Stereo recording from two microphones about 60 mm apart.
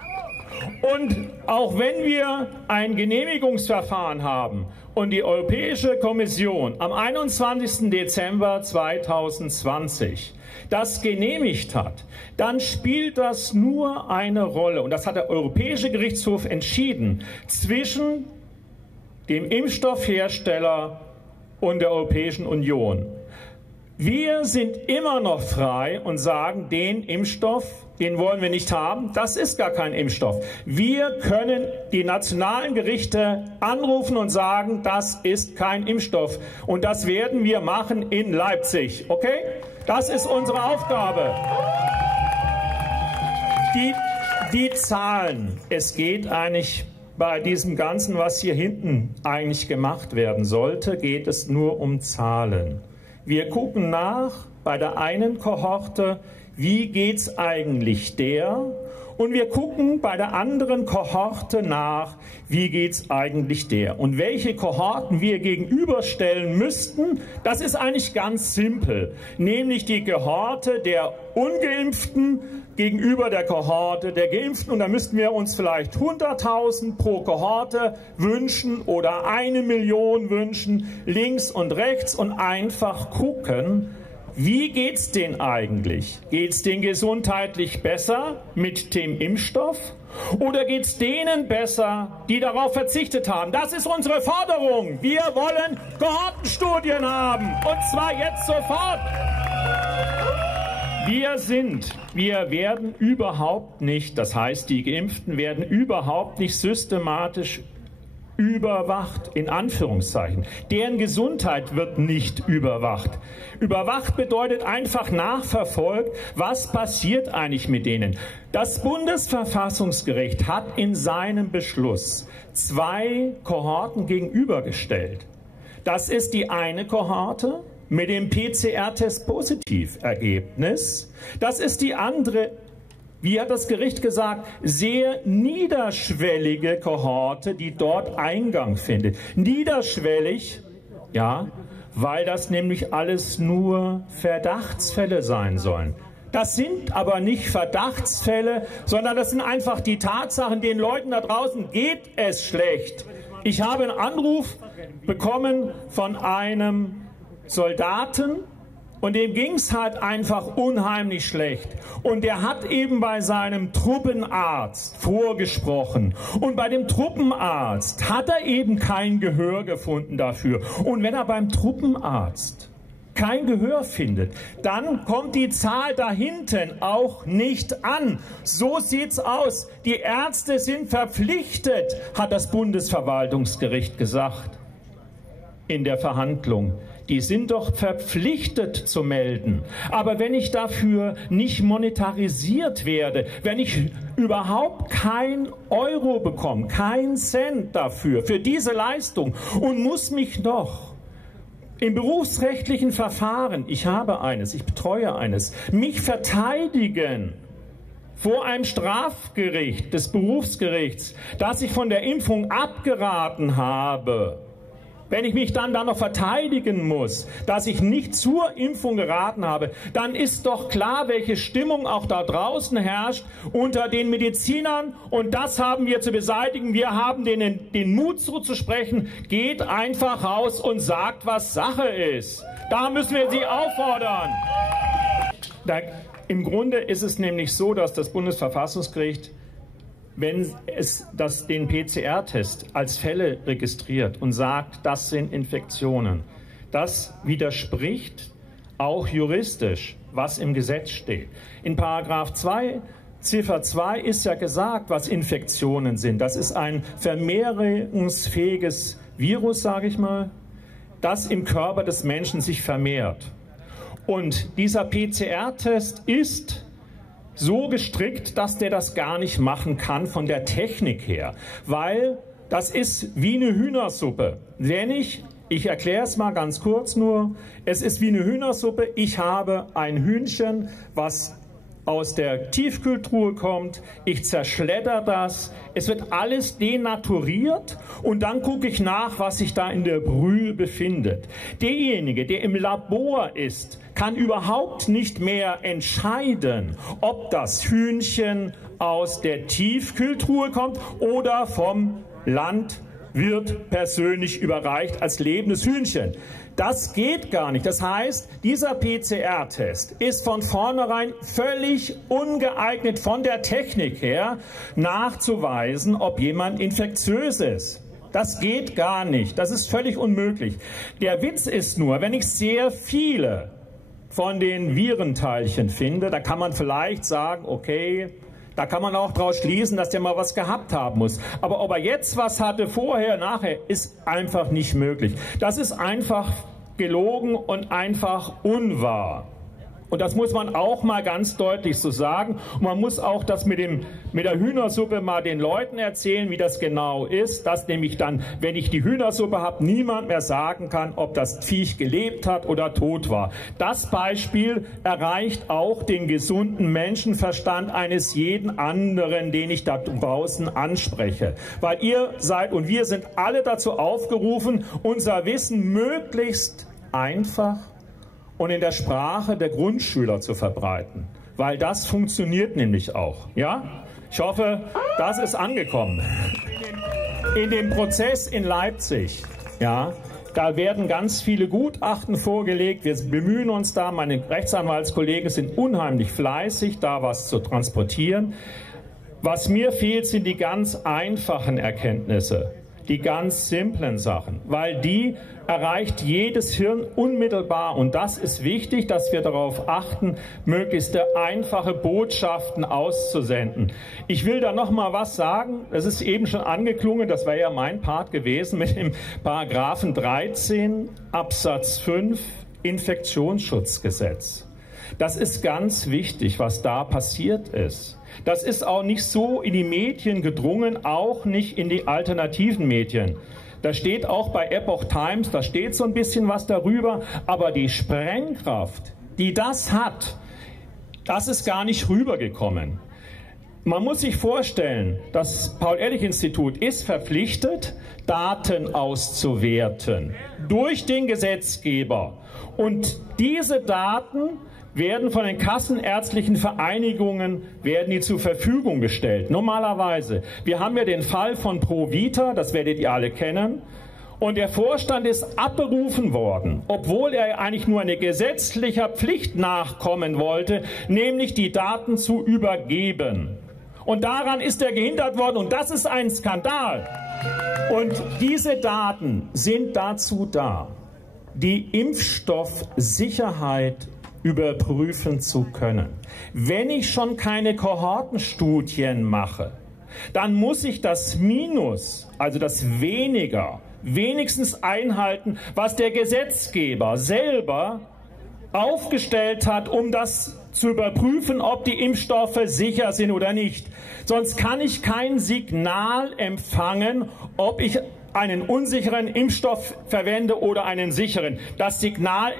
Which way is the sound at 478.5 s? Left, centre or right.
Left.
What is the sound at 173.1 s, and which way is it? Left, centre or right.
Speech, left.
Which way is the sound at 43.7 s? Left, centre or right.
Left.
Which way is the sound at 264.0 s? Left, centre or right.
Left.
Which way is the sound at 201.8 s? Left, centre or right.
Left.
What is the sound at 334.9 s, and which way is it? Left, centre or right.
A man's voice, left.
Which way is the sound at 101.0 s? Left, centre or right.
Left.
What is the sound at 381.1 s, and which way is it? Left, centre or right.
Speech, centre.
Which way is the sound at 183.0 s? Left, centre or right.
Left.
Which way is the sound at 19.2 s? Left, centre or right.
Left.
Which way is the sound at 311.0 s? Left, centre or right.
Left.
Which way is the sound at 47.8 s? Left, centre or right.
Left.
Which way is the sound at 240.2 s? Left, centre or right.
Left.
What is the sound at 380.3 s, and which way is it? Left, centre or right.
Speech, centre.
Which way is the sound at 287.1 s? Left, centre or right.
Left.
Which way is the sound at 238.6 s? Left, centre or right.
Centre.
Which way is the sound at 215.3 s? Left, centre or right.
Left.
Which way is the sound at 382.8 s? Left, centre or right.
Left.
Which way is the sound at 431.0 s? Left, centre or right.
Centre.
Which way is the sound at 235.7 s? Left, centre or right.
Left.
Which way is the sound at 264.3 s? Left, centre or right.
Centre.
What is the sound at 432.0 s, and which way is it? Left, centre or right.
A man's voice, left.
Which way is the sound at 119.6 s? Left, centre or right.
Left.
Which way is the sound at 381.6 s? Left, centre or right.
Left.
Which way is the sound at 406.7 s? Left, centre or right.
Left.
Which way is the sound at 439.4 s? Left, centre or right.
Centre.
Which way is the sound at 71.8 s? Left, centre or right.
Left.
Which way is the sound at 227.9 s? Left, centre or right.
Centre.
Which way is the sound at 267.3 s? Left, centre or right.
Left.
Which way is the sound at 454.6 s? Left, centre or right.
Left.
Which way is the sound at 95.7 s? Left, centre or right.
Left.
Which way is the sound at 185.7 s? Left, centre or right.
Left.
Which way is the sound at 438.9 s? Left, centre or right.
Centre.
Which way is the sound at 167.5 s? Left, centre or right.
Left.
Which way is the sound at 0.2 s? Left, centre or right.
Left.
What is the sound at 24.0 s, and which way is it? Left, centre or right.
A man's voice, left.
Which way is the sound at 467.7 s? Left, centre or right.
Left.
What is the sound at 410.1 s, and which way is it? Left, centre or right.
Speech, centre.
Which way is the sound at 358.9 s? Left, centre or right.
Left.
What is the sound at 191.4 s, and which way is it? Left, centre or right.
Speech, left.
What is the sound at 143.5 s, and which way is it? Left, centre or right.
A man's voice, left.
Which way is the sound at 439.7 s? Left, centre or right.
Centre.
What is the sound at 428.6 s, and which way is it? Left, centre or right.
Speech, left.